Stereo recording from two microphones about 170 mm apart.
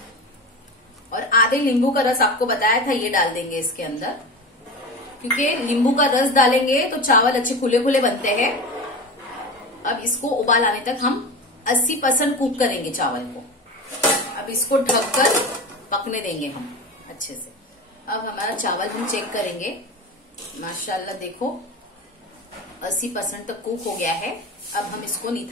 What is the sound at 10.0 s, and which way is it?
A woman's voice, 45° left (ahead or behind).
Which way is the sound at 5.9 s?
50° left (ahead or behind).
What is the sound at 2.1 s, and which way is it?
A woman's voice, 55° left (ahead or behind).